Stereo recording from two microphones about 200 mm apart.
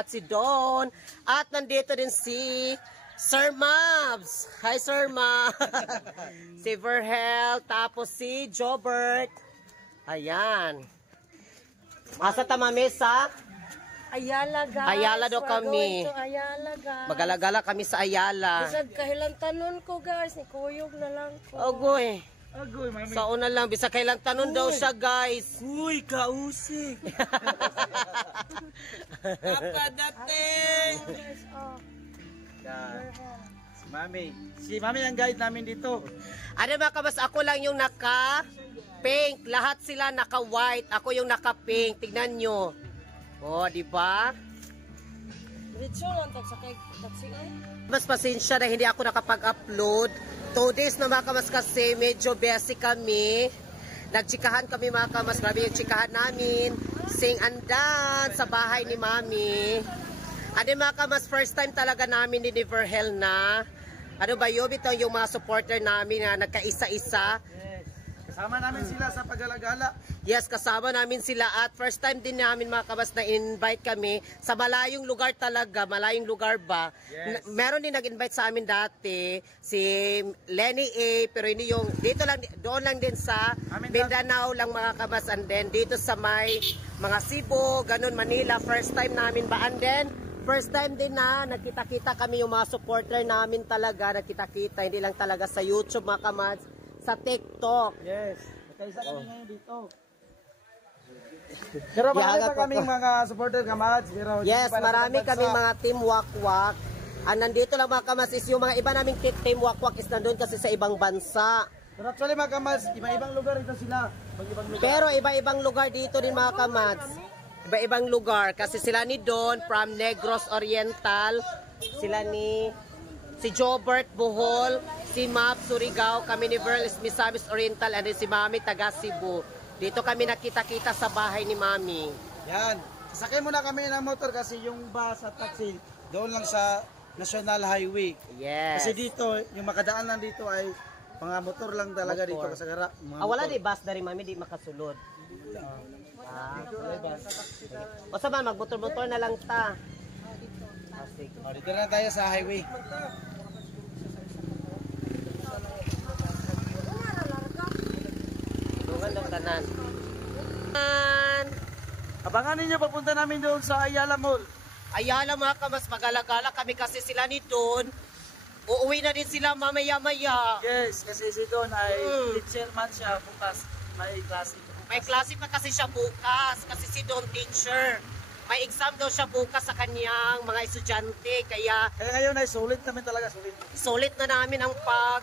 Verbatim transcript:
at si Don. At nandito din si Sir Mavs. Hi, Sir Mavs. Si Verhel. Tapos si Jobert. Ayan. Asa tamame sa? Ayala, guys. Ayala daw kami. Ayala, guys. Magalagala kami sa Ayala. Bisag kahilang tanon ko, guys. Nikuyog na lang ko. Ogoy. Ogoy, mami. Sa una lang. Bisag kahilang tanon Uy. daw siya, guys. Uy, kausik. Kapadating. Si Mami. Si Mami ang guide namin dito. Ano mga kabas, ako lang yung naka-pink. Lahat sila naka-white. Ako yung naka-pink. Tignan nyo. Oh, di ba? Mas pasensya na hindi ako nakapag-upload. Two days na mga kamas kasi medyo busy kami. Nagchikahan kami mga kamas. Grabe yung chikahan namin. Sing and dance sa bahay ni Mami. Ano mga kamas, first time talaga namin ni Verhel na. Ano ba yun? Ito yung mga supporter namin na nagkaisa-isa. Kasama namin sila sa paggalagala. Yes, kasama namin sila at first time din namin mga kabas na invite kami sa malayong lugar talaga, malayong lugar ba. Yes. Meron din nag-invite sa amin dati si Lenny A, pero hindi yung dito lang, doon lang din sa Mindanao lang mga kabas, and then dito sa may mga Cebu, ganun, Manila, first time namin ba, and then first time din na nakita-kita kami yung mga supporter namin talaga, nakita-kita, hindi lang talaga sa YouTube mga kabas, sa TikTok. Yes. Nakaisa kami oh. ngayon dito. Pero marami pa kaming mga supporter kamads. Pero yes, marami kaming mga team wakwak. Ang nandito lang mga kamads is yung mga iba naming team wakwak is nandun kasi sa ibang bansa. Pero actually mga kamads, iba-ibang lugar ito sila. Ibang lugar. Pero iba-ibang lugar dito din mga kamads. Iba-ibang lugar. Kasi sila ni Don from Negros Oriental. Sila ni si Jobert Bohol, si Map Surigao, kami ni Verhel is Misamis Oriental, and si Mami taga Cebu. Dito kami nakita-kita sa bahay ni Mami. Yan. Sasakay muna kami ng motor kasi yung bus at taxi doon lang sa National Highway. Yes. Kasi dito, yung makadaan lang dito ay mga motor lang talaga motor. Dito. Kasagara, ah, wala di bus na rin Mami, di makasulod. Ah, o sa man, magmotor-motor na lang ta. Ah, sige. O, dito na tayo sa highway. Tanan. Abangan ninyo papunta namin doon sa Ayala Mall. Ayala mga kamas, magalagala kami kasi sila ni Don. Uuwi na din sila mamaya-maya. Yes, kasi si Don ay mm. chairman siya bukas. May klase. May klase pa kasi siya bukas kasi si Don teacher. May exam daw siya bukas sa kanyang mga estudyante. Kaya, kaya ngayon ay sulit namin talaga. Sulit. Sulit na namin ang pag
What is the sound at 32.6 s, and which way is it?
Speech, 10° left (ahead or behind).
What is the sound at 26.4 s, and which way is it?
Speech, 10° left (ahead or behind).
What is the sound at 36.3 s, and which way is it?
Speech, centre (ahead or behind).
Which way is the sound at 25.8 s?
30° left (ahead or behind).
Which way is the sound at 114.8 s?
20° left (ahead or behind).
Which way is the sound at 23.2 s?
Centre (ahead or behind).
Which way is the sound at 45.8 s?
40° left (ahead or behind).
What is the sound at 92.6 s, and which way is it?
Speech, 20° left (ahead or behind).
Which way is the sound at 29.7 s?
45° left (ahead or behind).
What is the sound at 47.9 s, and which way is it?
A woman's voice, 10° left (ahead or behind).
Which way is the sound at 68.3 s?
10° right (ahead or behind).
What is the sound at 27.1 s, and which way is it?
Speech, 10° right (ahead or behind).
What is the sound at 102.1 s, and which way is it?
Speech, 20° left (ahead or behind).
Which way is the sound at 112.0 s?
5° right (ahead or behind).